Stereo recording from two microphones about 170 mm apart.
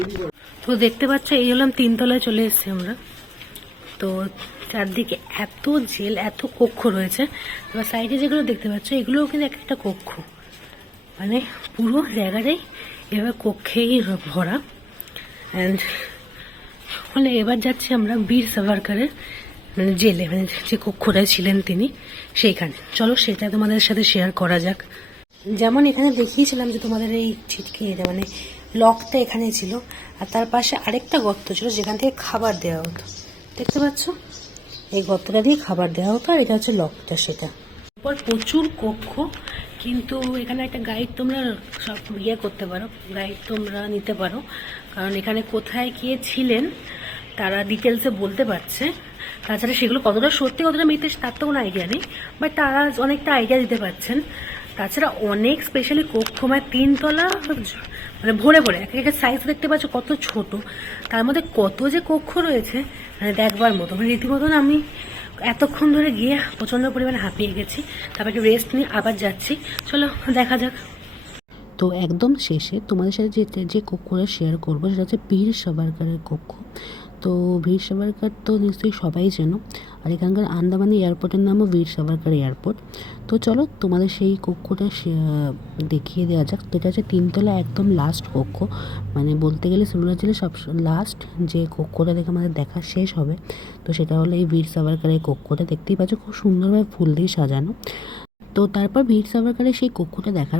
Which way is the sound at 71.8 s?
25° left (ahead or behind).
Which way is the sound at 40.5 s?
5° right (ahead or behind).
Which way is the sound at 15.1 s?
10° right (ahead or behind).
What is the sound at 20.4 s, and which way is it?
Speech, 10° right (ahead or behind).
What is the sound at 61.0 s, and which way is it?
A woman's voice, 15° right (ahead or behind).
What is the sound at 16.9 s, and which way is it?
A woman's voice, 10° right (ahead or behind).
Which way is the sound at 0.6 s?
15° right (ahead or behind).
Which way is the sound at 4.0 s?
10° left (ahead or behind).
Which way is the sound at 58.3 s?
10° right (ahead or behind).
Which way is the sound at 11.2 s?
15° right (ahead or behind).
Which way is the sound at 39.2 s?
15° right (ahead or behind).